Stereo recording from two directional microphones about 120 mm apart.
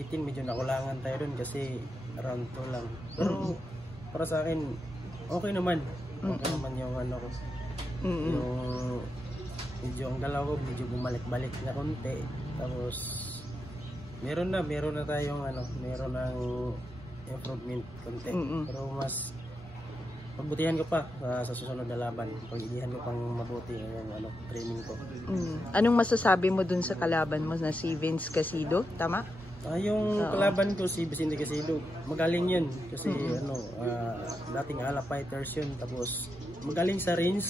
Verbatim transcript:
eighteen medyo nakulangan tayo dun kasi round two lang. Pero mm-hmm. para sa akin, okay naman. Okay mm-hmm. naman yung ano ko. Mm-hmm. Yung medyo ang dalaw ko, medyo bumalik-balik na konti. Tapos meron na, meron na tayong ano, meron ng improvement konti. Mm-hmm. Pero mas pagbutihan ko pa uh, sa susunod na laban. Pag-igihan ko pang mabuti yung ano, training ko. Mm. Anong masasabi mo dun sa kalaban mo na si Vince Casido? Tama? Ah, yung uh, kalaban ko si Vicente Casido, magaling yun. Kasi mm-hmm. ano, uh, dating Hala Fighters yun. Tapos magaling sa range.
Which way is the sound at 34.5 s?
15° left (ahead or behind).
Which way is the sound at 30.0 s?
15° left (ahead or behind).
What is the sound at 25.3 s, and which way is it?
Speech, 15° left (ahead or behind).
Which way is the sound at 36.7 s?
15° left (ahead or behind).